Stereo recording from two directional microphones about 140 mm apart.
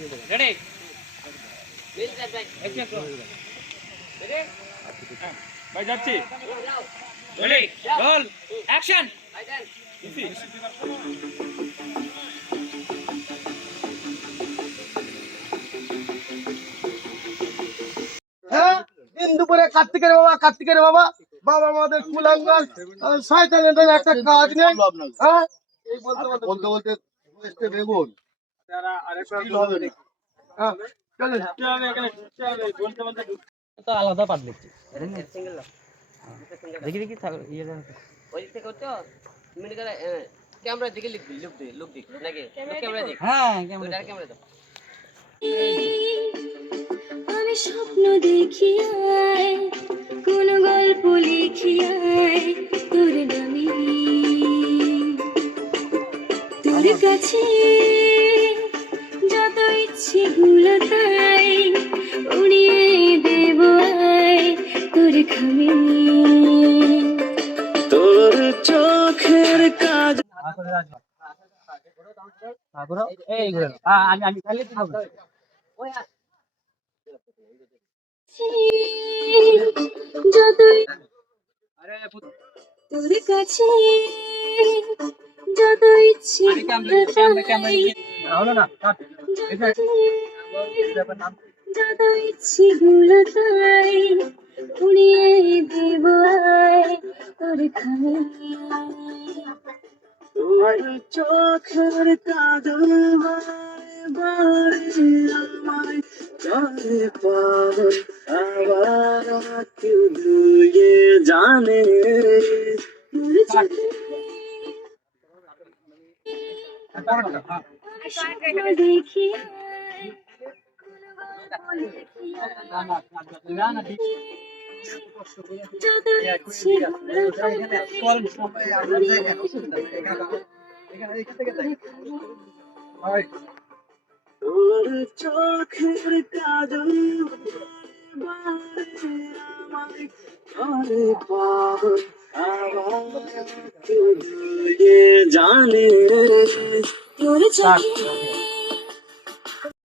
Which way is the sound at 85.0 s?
25° right (ahead or behind).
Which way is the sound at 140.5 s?
40° right (ahead or behind).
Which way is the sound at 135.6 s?
65° right (ahead or behind).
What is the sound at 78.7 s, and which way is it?
Child singing, 55° right (ahead or behind).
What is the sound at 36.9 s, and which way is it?
Speech, 15° right (ahead or behind).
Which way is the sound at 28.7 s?
10° right (ahead or behind).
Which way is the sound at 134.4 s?
35° right (ahead or behind).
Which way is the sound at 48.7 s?
40° right (ahead or behind).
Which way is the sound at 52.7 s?
40° right (ahead or behind).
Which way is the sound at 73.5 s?
15° right (ahead or behind).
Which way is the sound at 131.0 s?
40° right (ahead or behind).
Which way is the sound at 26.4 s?
30° right (ahead or behind).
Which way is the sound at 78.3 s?
70° right (ahead or behind).